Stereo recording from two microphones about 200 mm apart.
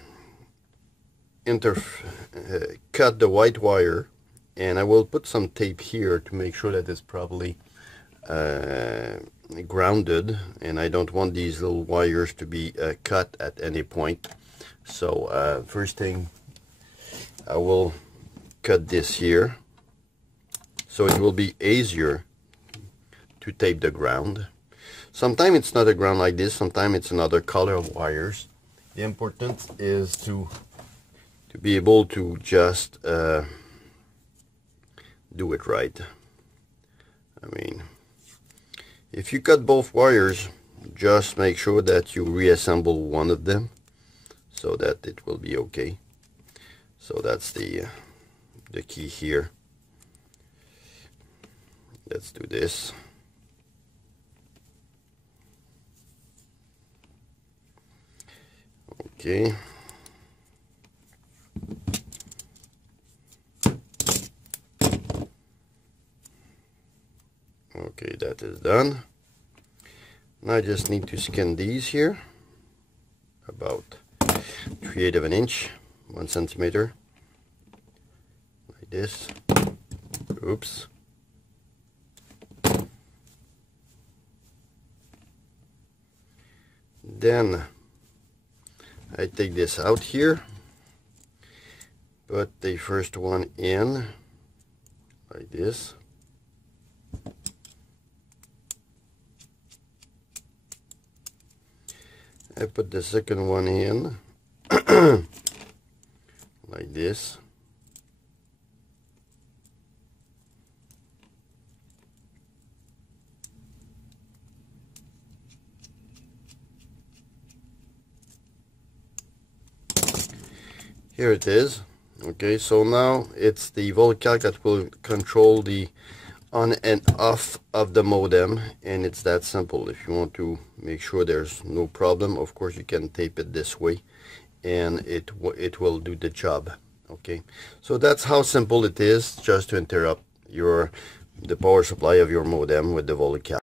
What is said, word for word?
inter uh, cut the white wire, and I will put some tape here to make sure that it's properly uh, grounded, and I don't want these little wires to be uh, cut at any point. So uh, first thing, I will cut this here so it will be easier to tape the ground. Sometimes it's not a ground like this, sometimes it's another color of wires. The important is to to be able to just uh, do it right. I mean, if you cut both wires, just make sure that you reassemble one of them so that it will be okay. So that's the uh, the key here. Let's do this. Okay. Okay, that is done. Now I just need to skin these here about three eighths of an inch, one centimeter, like this. Oops. Then I take this out here, put the first one in like this. I put the second one in like this. Here it is. Okay, so now it's the Volcalc that will control the on and off of the modem, and it's that simple. If you want to make sure there's no problem, of course you can tape it this way and it it will do the job. Okay, so that's how simple it is, just to interrupt your the power supply of your modem with the Volcalc.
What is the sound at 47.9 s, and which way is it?
Music, centre (ahead or behind).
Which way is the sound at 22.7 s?
Centre (ahead or behind).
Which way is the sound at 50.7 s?
Centre (ahead or behind).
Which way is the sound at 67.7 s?
Centre (ahead or behind).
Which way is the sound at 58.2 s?
Centre (ahead or behind).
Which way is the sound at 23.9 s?
Centre (ahead or behind).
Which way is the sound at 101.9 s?
Centre (ahead or behind).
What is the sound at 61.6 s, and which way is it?
Vehicle, 5° right (ahead or behind).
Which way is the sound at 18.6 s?
5° left (ahead or behind).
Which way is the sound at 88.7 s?
5° left (ahead or behind).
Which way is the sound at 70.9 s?
Centre (ahead or behind).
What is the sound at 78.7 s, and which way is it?
Speech, 5° left (ahead or behind).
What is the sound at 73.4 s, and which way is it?
Speech, centre (ahead or behind).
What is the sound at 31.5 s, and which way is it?
Speech, centre (ahead or behind).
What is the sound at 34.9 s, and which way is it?
Speech, centre (ahead or behind).